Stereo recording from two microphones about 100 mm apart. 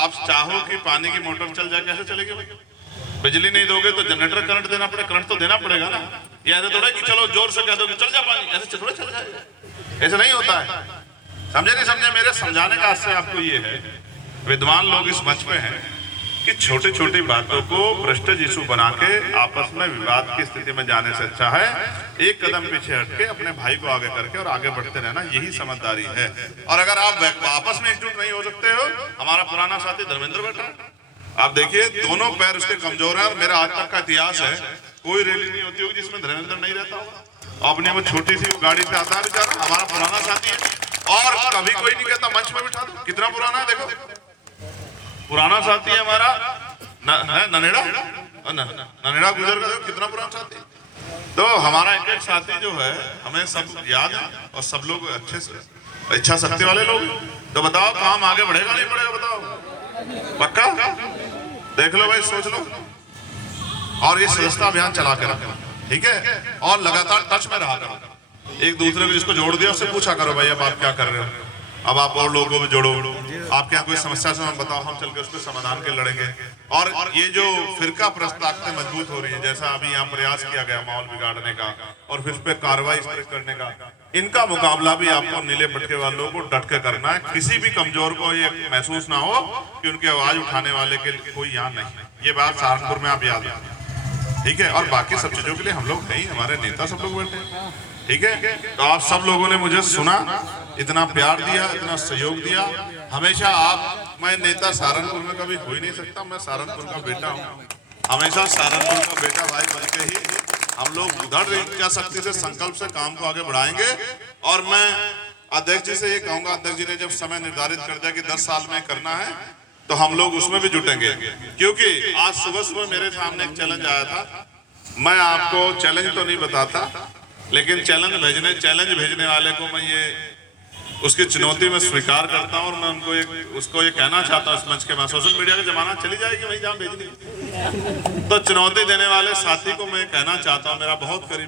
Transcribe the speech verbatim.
आप चाहो कि पानी की मोटर चल जाए, कैसे चलेगी भाई? बिजली नहीं दोगे तो जनरेटर करंट देना पड़ेगा, करंट तो देना पड़ेगा ना। ये ऐसे थोड़ा कि चलो जोर से कह दो कि चल जा पानी, ऐसे थोड़ा चल जाएगा, ऐसे नहीं होता है। समझे नहीं समझे? मेरे समझाने का आशय आपको ये है, विद्वान लोग इस मंच में हैं कि छोटी छोटी बातों को भ्रष्ट यीशु बना के आपस में विवाद की स्थिति में जाने से अच्छा है एक कदम पीछे हटके अपने भाई को आगे करके और आगे बढ़ते रहना, यही समझदारी है। और अगर आप आपस में एकजुट नहीं हो सकते हो, हमारा पुराना साथी धर्मेंद्र बैठा है, आप देखिए दोनों पैर उसके कमजोर है। और मेरा आज तक का इतिहास है, कोई रैली नहीं होती होगी जिसमें धर्मेंद्र नहीं रहता होगा। अपनी वो छोटी सी गाड़ी से आता है बेचारा, हमारा पुराना साथी है, और कभी कोई नहीं कहता मंच में बिठा दो। कितना पुराना है देखो, पुराना साथी है हमारा ननेड़ा ननेड़ा गुजर का, कितना पुराना साथी। तो हमारा एक एक साथी जो है हमें सब याद है, और सब लोग अच्छे से इच्छा शक्ति वाले लोग। तो बताओ काम आगे बढ़ेगा नहीं बढ़ेगा? बताओ पक्का? देख लो भाई, सोच लो, और ये सदस्यता अभियान चला के रखो, ठीक है? और लगातार टच में रहा करो, एक दूसरे को जिसको जोड़ दिया उससे पूछा करो भाई अब आप क्या कर रहे हो, अब आप और लोगों को जोड़ो, आपके यहाँ कोई समस्या से हम बताओ, हम चल के उसको समाधान के लड़ेंगे। और ये जो फिरका प्रस्तावना मजबूत हो रही है, जैसा अभी यहाँ प्रयास किया गया माहौल बिगाड़ने का और फिर उस पर कार्रवाई करने का, इनका मुकाबला भी आपको नीले पटके वालों को डट के करना है। किसी भी कमजोर को ये महसूस ना हो कि उनकी आवाज उठाने वाले के कोई यहाँ नहीं। ये बात सहारनपुर में आप याद रखें, ठीक है? और बाकी सब चीजों के लिए हम लोग नहीं, हमारे नेता सब लोग बैठे हैं, ठीक है? तो आप सब लोगों ने मुझे सुना, इतना प्यार दिया, इतना सहयोग दिया हमेशा। आप, मैं नेता सहारनपुर में कभी हो ही नहीं सकता, मैं सहारनपुर का बेटा हूँ, हमेशा सहारनपुर का बेटा भाई बन के ही हम लोग दृढ़ इच्छा शक्ति से संकल्प से काम को आगे बढ़ाएंगे। और मैं अध्यक्ष जी से ये कहूंगा, अध्यक्ष जी ने जब समय निर्धारित कर दिया कि दस साल में करना है, तो हम लोग उसमें भी जुटेंगे। क्योंकि आज सुबह सुबह मेरे सामने एक चैलेंज आया था, मैं आपको चैलेंज तो नहीं बताता, लेकिन चैलेंज भेजने चैलेंज भेजने वाले को मैं ये उसकी चुनौती में स्वीकार करता हूँ। और मैं उनको एक उसको ये कहना चाहता हूँ इस मंच के बाद, सोशल मीडिया का जमाना चली जाएगी, वही जहाँ भेजनी, तो चुनौती देने वाले साथी को मैं कहना चाहता हूँ, मेरा बहुत करीबी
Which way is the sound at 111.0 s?
45° left (ahead or behind).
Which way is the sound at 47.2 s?
45° left (ahead or behind).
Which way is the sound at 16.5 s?
30° left (ahead or behind).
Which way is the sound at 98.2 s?
55° left (ahead or behind).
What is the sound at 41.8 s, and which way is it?
Speech, 50° left (ahead or behind).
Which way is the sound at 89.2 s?
55° left (ahead or behind).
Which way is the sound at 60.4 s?
40° left (ahead or behind).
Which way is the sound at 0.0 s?
45° left (ahead or behind).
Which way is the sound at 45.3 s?
40° left (ahead or behind).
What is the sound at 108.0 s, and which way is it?
A man's voice, 50° left (ahead or behind).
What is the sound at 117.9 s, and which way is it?
A man's voice, 50° left (ahead or behind).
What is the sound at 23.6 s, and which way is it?
A man's voice, 45° left (ahead or behind).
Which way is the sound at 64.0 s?
45° left (ahead or behind).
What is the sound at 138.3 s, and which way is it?
A man's voice, 45° left (ahead or behind).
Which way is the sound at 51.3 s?
45° left (ahead or behind).